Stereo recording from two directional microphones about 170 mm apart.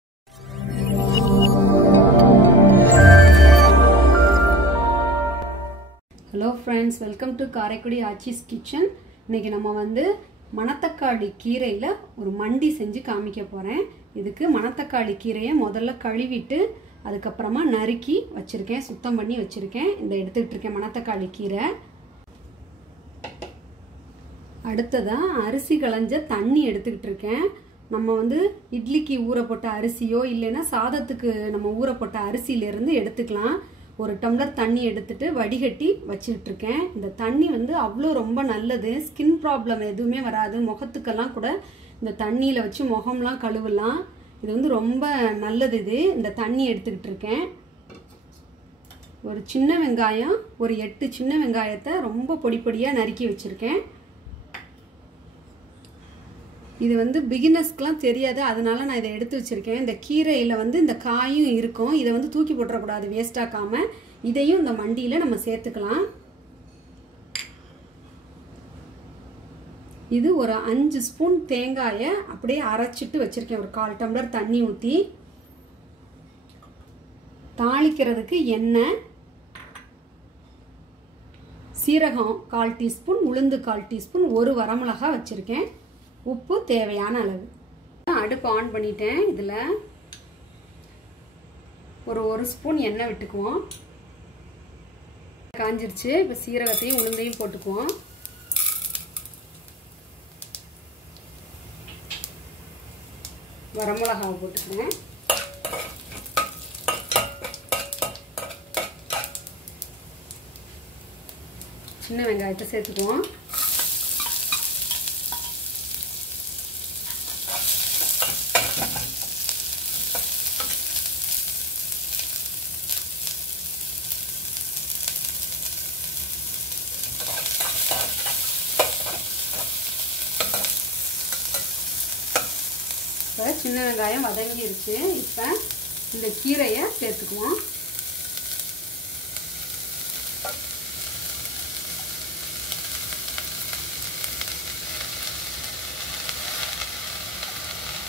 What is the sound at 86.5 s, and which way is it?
Speech, 40° right (ahead or behind).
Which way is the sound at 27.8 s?
45° right (ahead or behind).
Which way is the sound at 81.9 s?
40° right (ahead or behind).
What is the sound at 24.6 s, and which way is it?
A woman's voice, 50° right (ahead or behind).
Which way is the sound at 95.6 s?
65° left (ahead or behind).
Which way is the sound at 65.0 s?
50° right (ahead or behind).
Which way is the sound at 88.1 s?
65° left (ahead or behind).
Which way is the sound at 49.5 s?
45° right (ahead or behind).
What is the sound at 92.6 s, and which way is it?
A woman's voice, 65° left (ahead or behind).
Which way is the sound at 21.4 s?
45° right (ahead or behind).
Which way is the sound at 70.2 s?
50° right (ahead or behind).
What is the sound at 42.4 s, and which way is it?
A woman's voice, 45° right (ahead or behind).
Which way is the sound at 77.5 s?
40° right (ahead or behind).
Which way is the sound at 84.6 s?
40° right (ahead or behind).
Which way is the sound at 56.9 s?
45° right (ahead or behind).